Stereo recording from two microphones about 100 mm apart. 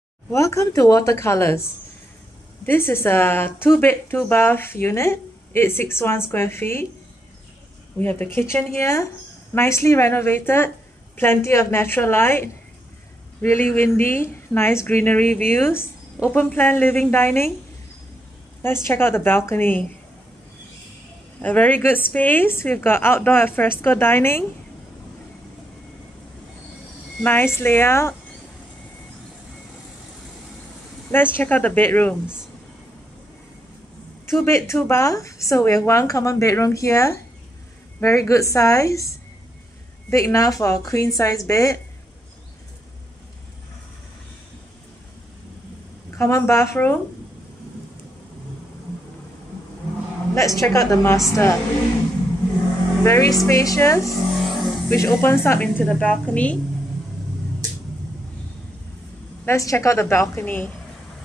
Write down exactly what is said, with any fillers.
Welcome to Watercolors. This is a two bed, two bath unit, eight sixty-one square feet. We have the kitchen here, nicely renovated, plenty of natural light, really windy, nice greenery views, open plan living dining. Let's check out the balcony. A very good space. We've got outdoor alfresco dining. Nice layout. Let's check out the bedrooms. Two bed, two bath. So we have one common bedroom here. Very good size. Big enough for a queen size bed. Common bathroom. Let's check out the master. Very spacious, which opens up into the balcony. Let's check out the balcony.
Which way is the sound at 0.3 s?
30° left (ahead or behind).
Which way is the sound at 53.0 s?
30° left (ahead or behind).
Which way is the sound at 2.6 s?
25° left (ahead or behind).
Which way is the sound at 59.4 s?
30° left (ahead or behind).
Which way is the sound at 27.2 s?
20° left (ahead or behind).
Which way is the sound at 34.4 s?
30° left (ahead or behind).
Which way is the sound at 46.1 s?
30° left (ahead or behind).